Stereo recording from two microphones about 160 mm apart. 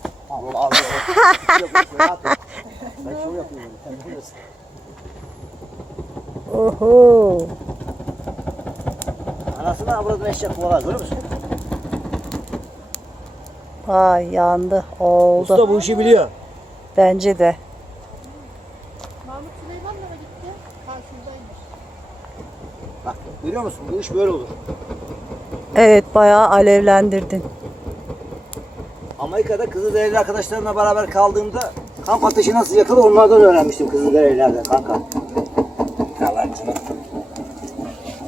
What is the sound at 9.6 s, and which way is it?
Speech, 10° right (ahead or behind).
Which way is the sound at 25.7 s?
Centre (ahead or behind).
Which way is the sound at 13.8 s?
Centre (ahead or behind).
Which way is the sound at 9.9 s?
10° right (ahead or behind).